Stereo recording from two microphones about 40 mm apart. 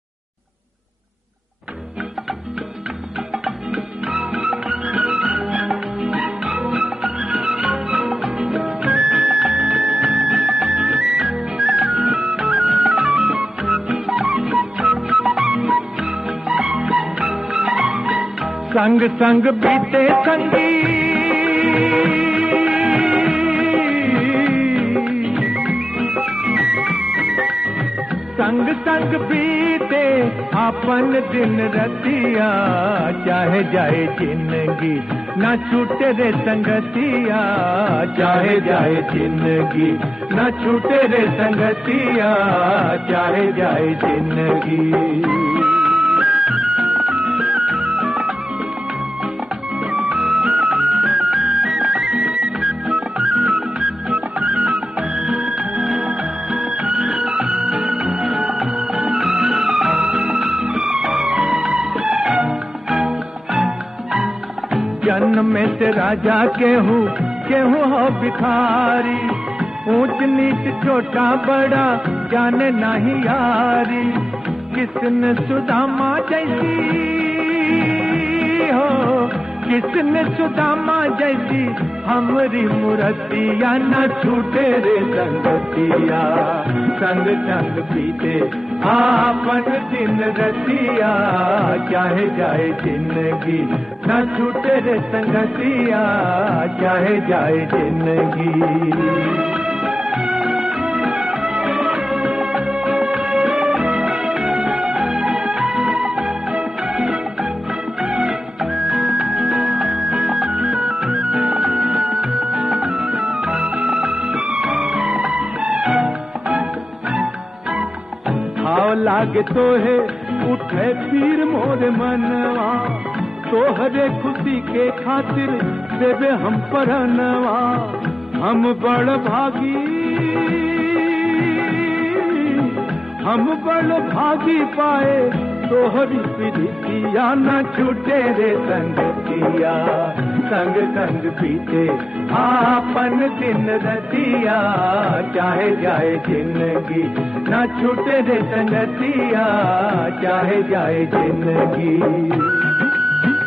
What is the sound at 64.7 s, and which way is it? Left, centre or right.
Music, centre.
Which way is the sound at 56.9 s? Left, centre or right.
Centre.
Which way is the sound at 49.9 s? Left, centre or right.
Centre.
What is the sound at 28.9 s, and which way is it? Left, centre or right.
Music of bollywood, centre.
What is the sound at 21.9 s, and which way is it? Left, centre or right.
Music, centre.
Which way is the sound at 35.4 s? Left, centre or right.
Centre.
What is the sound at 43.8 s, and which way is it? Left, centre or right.
Music, centre.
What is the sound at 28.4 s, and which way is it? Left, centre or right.
Music, centre.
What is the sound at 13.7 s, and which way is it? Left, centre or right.
Music, centre.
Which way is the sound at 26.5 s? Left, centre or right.
Centre.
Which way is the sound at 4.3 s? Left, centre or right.
Centre.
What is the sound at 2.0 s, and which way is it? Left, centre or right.
Music, centre.